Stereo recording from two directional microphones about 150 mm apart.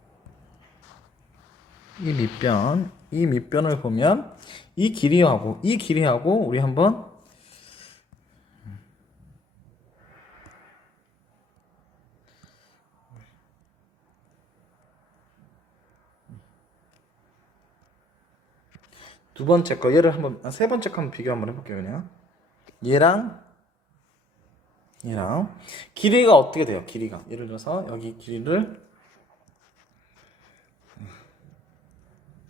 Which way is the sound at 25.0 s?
30° left (ahead or behind).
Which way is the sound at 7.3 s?
40° left (ahead or behind).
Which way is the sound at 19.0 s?
35° left (ahead or behind).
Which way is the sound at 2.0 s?
30° left (ahead or behind).